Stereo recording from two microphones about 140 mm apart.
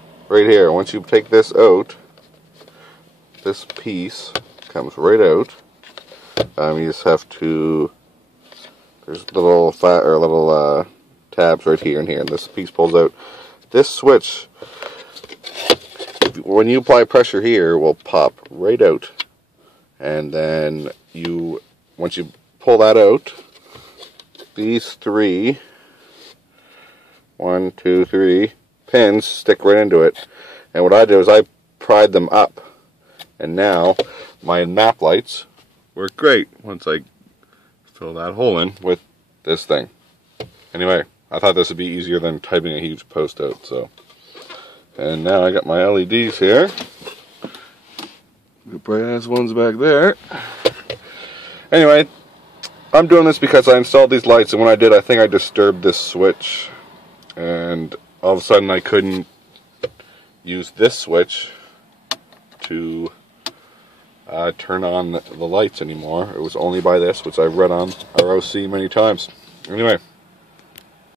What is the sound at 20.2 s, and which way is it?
Speech, centre (ahead or behind).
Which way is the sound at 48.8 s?
20° left (ahead or behind).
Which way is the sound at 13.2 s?
20° right (ahead or behind).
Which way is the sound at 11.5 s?
20° right (ahead or behind).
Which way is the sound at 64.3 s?
30° right (ahead or behind).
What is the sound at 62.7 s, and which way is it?
Speech, 25° right (ahead or behind).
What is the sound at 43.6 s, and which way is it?
Speech, 35° right (ahead or behind).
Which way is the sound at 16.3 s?
10° right (ahead or behind).